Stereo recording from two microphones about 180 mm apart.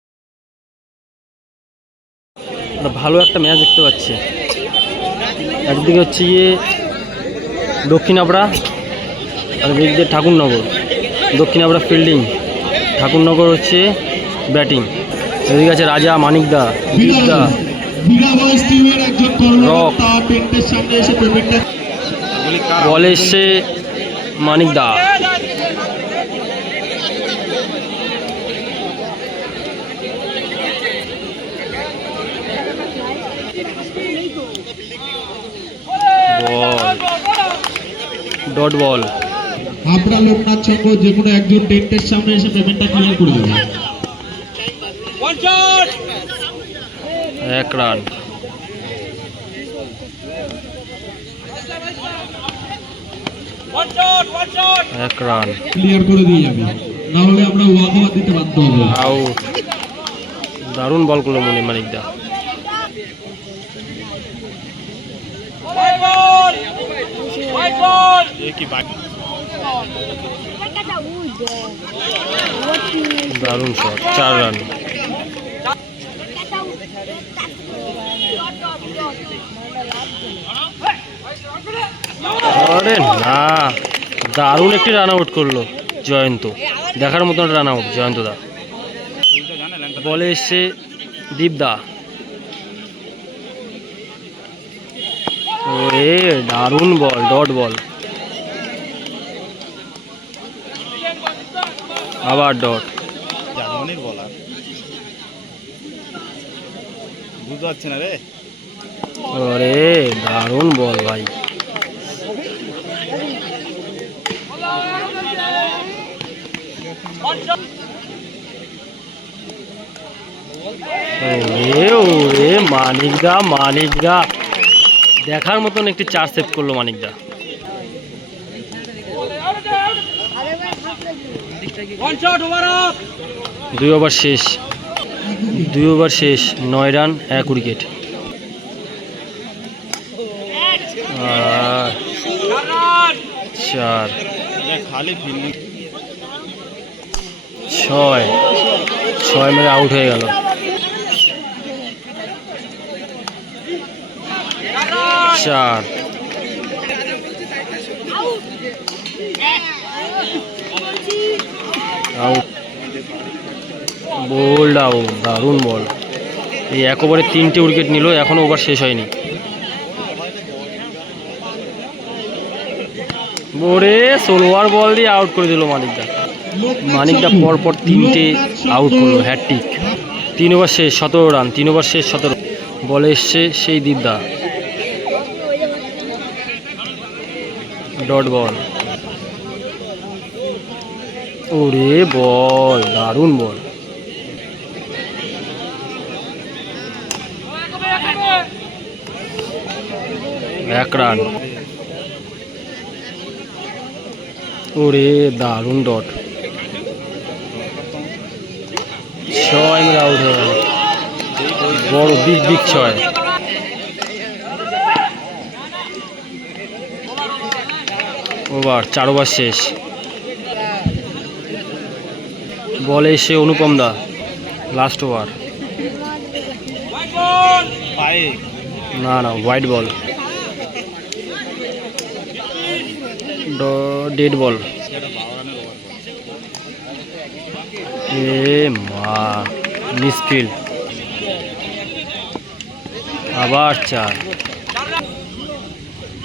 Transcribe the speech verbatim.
ভালো একটা ম্যাচ দেখতে পাচ্ছি। একদিকে হচ্ছে গিয়ে দক্ষিণাপাড়া আর একদিক দিয়ে ঠাকুরনগর। দক্ষিণাপাড়া ফিল্ডিং, ঠাকুরনগর হচ্ছে ব্যাটিং। এদিকে আছে রাজা, মানিকদা, দীপদা, রক। বলে এসছে মানিকদা। Ball dot ball. আমরা লোকনাথ সংঘ যে কোনো একজন টেন্টের সামনে এসে পেমেন্টটা ক্লিয়ার করে দেবে। এক রান। এক রান ক্লিয়ার করে দিয়ে যাবে, না হলে আমরা ওয়াকওভার দিতে বাধ্য হব। আউট। দারুণ বল করলো মনে মানিকদা। দারুণ শট। চার রান। আরে না, দারুণ একটি রান আউট করলো জয়ন্ত। দেখার মতন রান আউট জয়ন্ত দা। বলে এসছে দীপদা। ওরে দারুণ বল, ডট বল। আবার ডট। জার্মানির বলার বুঝতে পারছে না রে। ওরে দারুণ বল ভাই। ওরে ওরে মানিকদা, মানিকদা দেখার মতন একটি চার সেভ করলো মানিকদা। দুই ওভার শেষ, দুই ওভার শেষ। নয় রান, এক উইকেট। চার, ছয়, ছয় মেরে আউট হয়ে গেল। চার, আউট। Bold out. দারুণ বল। এই এক ওভারে তিনটে উইকেট নিল, এখনো ওভার শেষ হয়নি। ওরে ষোলোয়ার বল দিয়ে আউট করে দিল মানিকদা। মানিকদা পরপর তিনটে আউট করলো, হ্যাটট্রিক। তিন ওভার শেষ, সতেরো রান। তিন ওভার শেষ, সতেরো। বলে এসছে সেই দীপদা। Dot ball. ওরে বল, দারুণ বল। এক রান। ওরে দারুণ ডট। ছয় মেরে আউট হয়ে গেল। বড় বিগ বিগ ছয়। ওভার, চার ওভার শেষ। বলে এসে অনুপম দা। Last over. না না, হোয়াইট বল। ডেড বল। এ মা, মিসফিল্ড। আবার চার।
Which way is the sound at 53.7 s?
20° right (ahead or behind).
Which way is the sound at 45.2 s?
30° right (ahead or behind).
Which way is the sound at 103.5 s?
50° left (ahead or behind).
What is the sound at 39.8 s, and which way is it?
A man's voice, 60° left (ahead or behind).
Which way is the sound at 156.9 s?
75° left (ahead or behind).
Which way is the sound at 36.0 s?
15° left (ahead or behind).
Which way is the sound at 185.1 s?
35° right (ahead or behind).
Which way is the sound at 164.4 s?
15° left (ahead or behind).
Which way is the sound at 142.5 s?
Centre (ahead or behind).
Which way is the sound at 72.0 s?
5° left (ahead or behind).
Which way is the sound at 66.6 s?
55° left (ahead or behind).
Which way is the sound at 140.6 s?
35° left (ahead or behind).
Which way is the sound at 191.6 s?
10° left (ahead or behind).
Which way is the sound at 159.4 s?
35° left (ahead or behind).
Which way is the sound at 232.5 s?
45° left (ahead or behind).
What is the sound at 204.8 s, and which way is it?
Speech, 10° left (ahead or behind).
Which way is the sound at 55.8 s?
60° left (ahead or behind).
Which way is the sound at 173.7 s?
10° left (ahead or behind).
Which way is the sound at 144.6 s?
45° left (ahead or behind).